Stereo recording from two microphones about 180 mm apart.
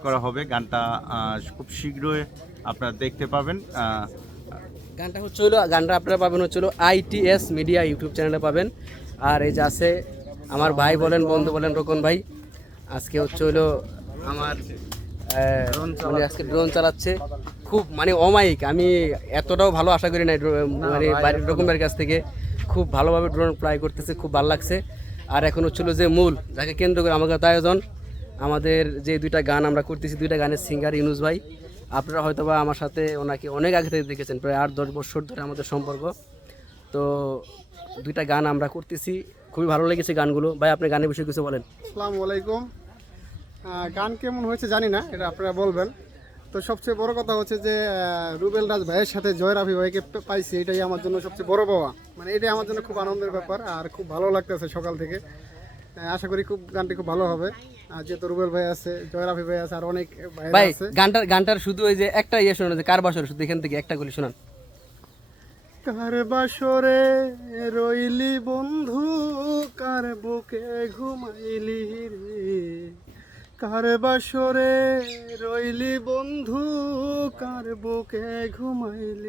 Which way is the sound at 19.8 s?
5° left (ahead or behind).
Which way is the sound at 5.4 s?
20° left (ahead or behind).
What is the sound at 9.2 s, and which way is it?
A man's voice, 15° left (ahead or behind).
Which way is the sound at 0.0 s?
5° right (ahead or behind).